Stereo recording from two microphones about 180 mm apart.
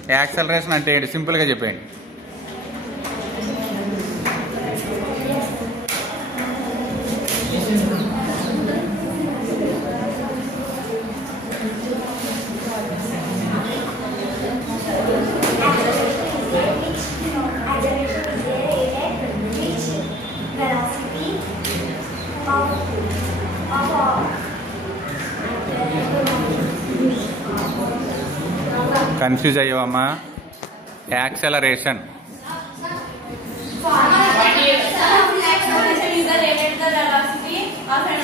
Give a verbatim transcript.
Acceleration అంటే ఏంటి సింపుల్గా చెప్పండి. కన్ఫ్యూజ్ అయ్యావమ్మా? యాక్సలరేషన్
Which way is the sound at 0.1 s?
15° right (ahead or behind).